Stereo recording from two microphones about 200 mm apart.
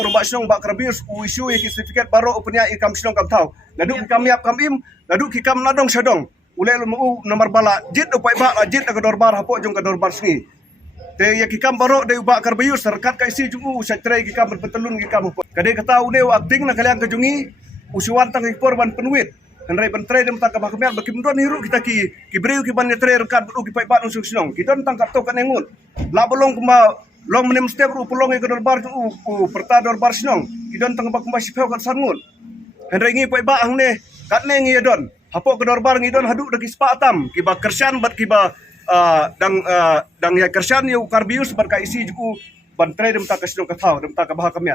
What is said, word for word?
Rumba Shnong Bak Rabir Uishu Sertifikat Baro Upnya Ikam Shnong Kam Tau Laduk Kam Yap Kam Im Laduk Kikam Nadong Shadong Ule Lu Nomor Bala Jit Upai Bak Jit Kador Bar Hapok Jong Kador Bar Sni Te ya Kikam Baro De Ubak Karbayur Serkat Kaisi Jungu Syatrai Kikam Berpetelun Kikam Kadai Kata Uneu Akting Nak Kalian Kejungi Usuan Tang Korban Penuit Henry Bentrai Dem Tangkap Hakmiat Bagi Mendon Hiru Kita Ki Kibreu Ki Ban Netre Rekat Beru Ki Pai Bak Nusuk Shnong Kita Tangkap Tokan Engut La Bolong Kuma Long menem step ru pelong ke dorbar tu u perta dorbar Shnong kidon tang bak masih pau kat sangun henry ngi pai ba ang ne kat ne ngi don hapo ke dorbar ngi don haduk daki spatam ki ba kersan bat ki ba dang dang ya kersan yu karbius bat ka isi ju ban trai dem ta ka Shnong ka thau dem ta ka bah kamya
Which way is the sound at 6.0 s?
15° right (ahead or behind).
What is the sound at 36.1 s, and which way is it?
Speech, centre (ahead or behind).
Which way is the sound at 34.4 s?
15° right (ahead or behind).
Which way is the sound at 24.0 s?
15° right (ahead or behind).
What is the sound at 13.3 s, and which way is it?
A man's voice, 15° right (ahead or behind).